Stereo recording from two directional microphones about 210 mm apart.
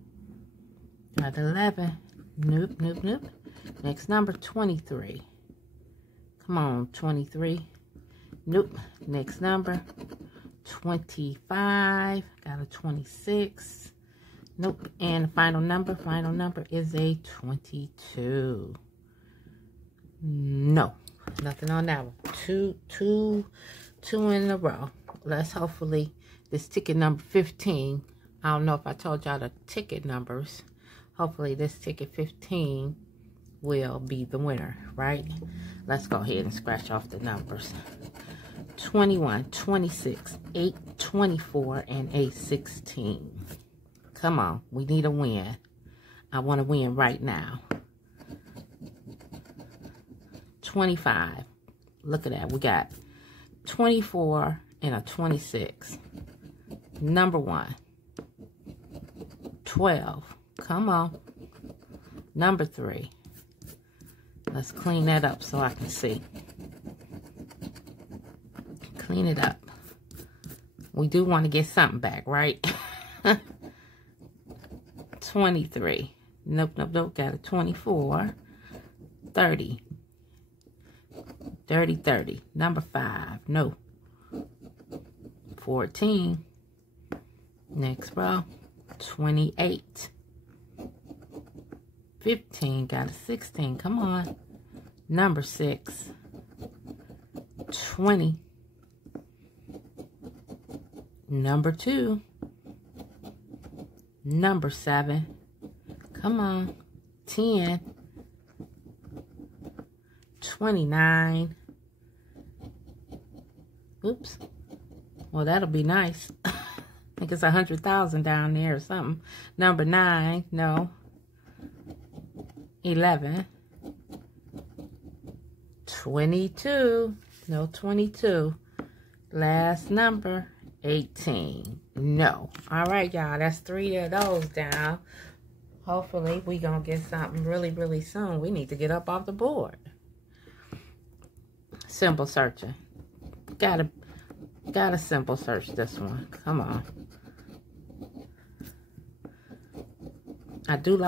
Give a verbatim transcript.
Another eleven. Nope, nope, nope. Next number, twenty-three. Come on, twenty-three. Nope. Next number, twenty-five. Got a twenty-six. Nope. And the final number, final number is a twenty-two. No. Nothing on that one. Two, two, two in a row. Let's hopefully this ticket number fifteen. I don't know if I told y'all the ticket numbers. Hopefully this ticket fifteen will be the winner, right? Let's go ahead and scratch off the numbers. twenty-one, twenty-six, eight, twenty-four, and a sixteen. Come on, we need a win. I want to win right now. twenty-five. Look at that. We got twenty-four and a twenty-six. Number one. twelve. Come on. Number three. Let's clean that up so I can see. Clean it up. We do want to get something back, right? twenty-three. Nope, nope, nope. Got a twenty-four. thirty. thirty, thirty. Number five. No. fourteen. Next row. twenty-eight. fifteen. Got a sixteen. Come on. Number six. twenty. Number two. Number seven. Come on. ten. twenty-nine. Oops. Well, that'll be nice. I think it's a hundred thousand down there or something. Number nine. No. eleven. twenty-two. No, twenty-two. Last number. eighteen. No. All right, y'all. That's three of those down. Hopefully, we gonna get something really, really soon. We need to get up off the board. Symbol searching. Gotta, gotta symbol search this one. Come on. I do like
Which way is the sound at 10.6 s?
20° left (ahead or behind).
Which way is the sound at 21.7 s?
Centre (ahead or behind).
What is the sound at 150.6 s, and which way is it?
Speech, 20° left (ahead or behind).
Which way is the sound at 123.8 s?
Centre (ahead or behind).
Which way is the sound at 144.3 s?
5° right (ahead or behind).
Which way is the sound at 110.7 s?
5° left (ahead or behind).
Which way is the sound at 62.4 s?
25° left (ahead or behind).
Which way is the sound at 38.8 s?
25° left (ahead or behind).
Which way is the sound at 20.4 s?
20° left (ahead or behind).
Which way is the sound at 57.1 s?
25° left (ahead or behind).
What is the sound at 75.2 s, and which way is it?
Speech, 30° left (ahead or behind).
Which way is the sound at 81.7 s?
25° left (ahead or behind).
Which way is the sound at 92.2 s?
25° left (ahead or behind).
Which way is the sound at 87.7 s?
25° left (ahead or behind).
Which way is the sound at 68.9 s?
20° left (ahead or behind).